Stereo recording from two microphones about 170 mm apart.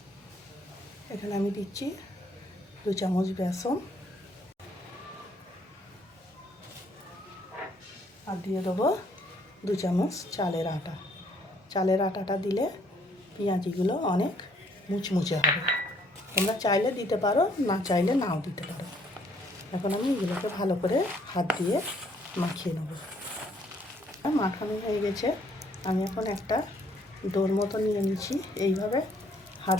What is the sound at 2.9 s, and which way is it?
Speech, 20° left (ahead or behind).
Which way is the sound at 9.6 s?
20° left (ahead or behind).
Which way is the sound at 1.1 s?
20° left (ahead or behind).